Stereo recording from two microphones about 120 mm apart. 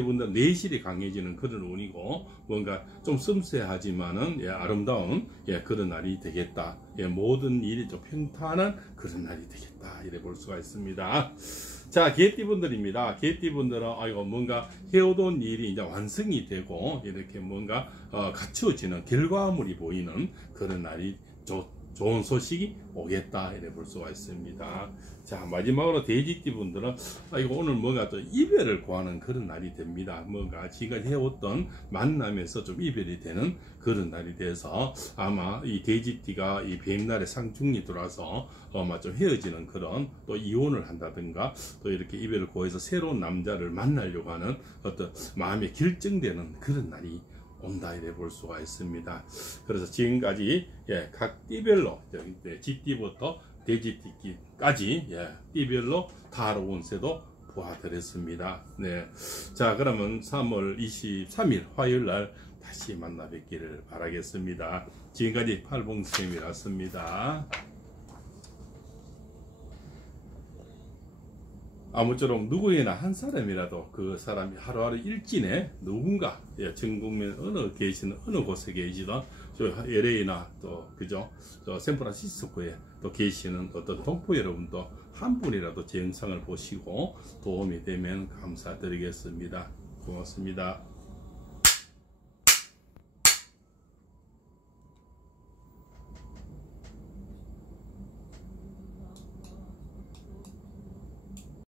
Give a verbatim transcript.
분들 내실이 강해지는 그런 운이고, 뭔가 좀 섬세하지만은 예, 아름다운 예, 그런 날이 되겠다. 예, 모든 일이 좀 평탄한 그런 날이 되겠다. 이래 볼 수가 있습니다. 자, 개띠 분들입니다. 개띠 분들은 아이고 뭔가 해오던 일이 이제 완성이 되고 이렇게 뭔가 어, 갖추어지는 결과물이 보이는 그런 날이 좋. 좋은 소식이 오겠다 이래 볼 수가 있습니다. 자, 마지막으로 돼지띠 분들은 아, 이거 오늘 뭔가 또 이별을 구하는 그런 날이 됩니다. 뭔가 지금 해왔던 만남에서 좀 이별이 되는 그런 날이 돼서 아마 이 돼지띠가 이 뱀날에 상중이 들어와서 아마 좀 헤어지는 그런 또 이혼을 한다든가 또 이렇게 이별을 구해서 새로운 남자를 만나려고 하는 어떤 마음이 결정되는 그런 날이 온다 이래 볼 수가 있습니다. 그래서 지금까지 예, 각 띠별로 쥐띠부터 돼지띠까지 예, 띠별로 타로 운세도 보아드렸습니다. 네, 자 그러면 삼월 이십삼일 화요일날 다시 만나 뵙기를 바라겠습니다. 지금까지 팔봉쌤이었습니다. 아무쪼록 누구에나 한 사람이라도 그 사람이 하루하루 일진에 누군가 예, 전국민 어느 계시는 어느 곳에 계시던 저 엘에이나 또 그죠 저 샌프란시스코에 또 계시는 어떤 동포 여러분도 한 분이라도 제 영상을 보시고 도움이 되면 감사드리겠습니다. 고맙습니다.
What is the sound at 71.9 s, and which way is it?
Speech, 45° left (ahead or behind).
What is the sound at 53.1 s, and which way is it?
Speech, 40° left (ahead or behind).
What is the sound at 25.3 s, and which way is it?
Speech, 15° left (ahead or behind).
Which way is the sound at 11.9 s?
20° left (ahead or behind).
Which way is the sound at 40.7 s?
30° left (ahead or behind).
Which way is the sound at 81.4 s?
30° left (ahead or behind).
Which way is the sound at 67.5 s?
5° left (ahead or behind).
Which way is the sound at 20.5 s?
30° left (ahead or behind).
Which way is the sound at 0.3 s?
30° left (ahead or behind).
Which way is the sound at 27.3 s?
30° left (ahead or behind).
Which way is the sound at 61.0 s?
35° left (ahead or behind).